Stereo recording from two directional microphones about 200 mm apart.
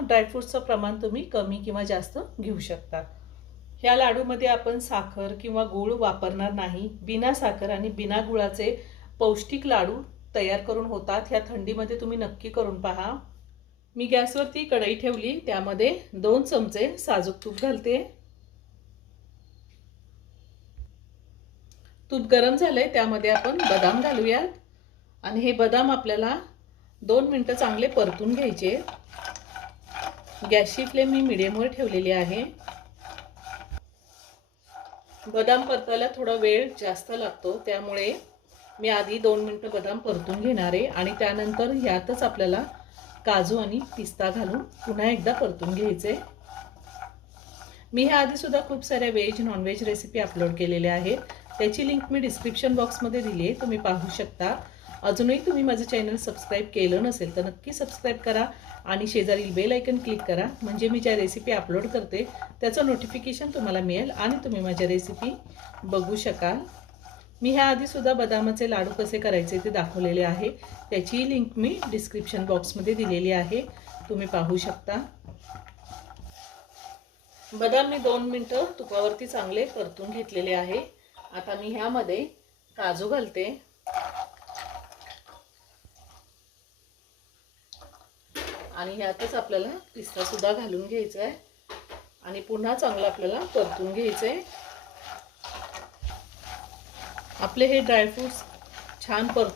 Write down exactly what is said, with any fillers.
ड्रायफ्रूटचं प्रमाण तुम्ही कमी किंवा जास्त घेऊ शकता। ह्या लाडूमध्ये आपण साखर किंवा गूळ वापरणार नाही। बिना साखर आणि बिना गुळाचे पौष्टिक लाडू तयार करून होतात। ह्या थंडीमध्ये तुम्ही नक्की करून पहा। मी गॅसवरती कढई ठेवली, त्यामध्ये दोन चमचे साजूक तूप घालते। तूप गरम झाले, त्यामध्ये आपण बदाम घालूयात आणि हे बदाम आपल्याला दोन मिनिटं चांगले परतून घ्यायचे। गॅसची फ्लेम मी मीडियमवर ठेवलेली आहे। बदाम परतायला थोडा वेळ जास्त लागतो, त्यामुळे मी आधी दोन मिनिटं बदाम परतून घेणार आहे आणि त्यानंतर यातच आपल्याला काजू आणि पिस्ता घालून पुन्हा एकदा परतून घ्यायचे। मी ह्या आधी सुद्धा खूप साऱ्या veg non veg recipe upload केलेल्या आहेत, त्याची लिंक मी डिस्क्रिप्शन बॉक्समध्ये दिली आहे, तुम्ही पाहू शकता। अजूनही तुम्ही माझं चॅनल सबस्क्राईब केलं नसेल तर नक्की सबस्क्राईब करा आणि शेजारील बेल आयकन क्लिक करा, म्हणजे मी ज्या रेसिपी अपलोड करते त्याचं नोटिफिकेशन तुम्हाला मिळेल आणि तुम्ही माझ्या रेसिपी बघू शकाल। मी ह्या आधी सुद्धा बदामाचे लाडू कसे करायचे ते दाखवलेले आहे, त्याची लिंक मी डिस्क्रिप्शन बॉक्समध्ये दिलेली आहे, तुम्ही पाहू शकता। बदाम मी दोन मिनिटं तुपावरती चांगले परतून घेतलेले आहे। आता मी ह्यामध्ये काजू घालते। आणि ह्यातच आपल्याला पिस्ता सुद्धा घालून घ्यायचा आहे आणि पुन्हा चांगलं आपल्याला परतून घ्यायचं आहे। आपले हे ड्रायफ्रूट्स छान परतून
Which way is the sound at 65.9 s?
40° right (ahead or behind).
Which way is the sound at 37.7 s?
40° right (ahead or behind).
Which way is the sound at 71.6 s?
40° right (ahead or behind).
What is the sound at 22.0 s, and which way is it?
A woman's voice, 45° right (ahead or behind).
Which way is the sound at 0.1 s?
45° right (ahead or behind).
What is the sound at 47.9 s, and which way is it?
A woman's voice, 40° right (ahead or behind).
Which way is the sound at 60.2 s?
40° right (ahead or behind).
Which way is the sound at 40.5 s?
40° right (ahead or behind).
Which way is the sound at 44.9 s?
40° right (ahead or behind).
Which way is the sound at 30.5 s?
40° right (ahead or behind).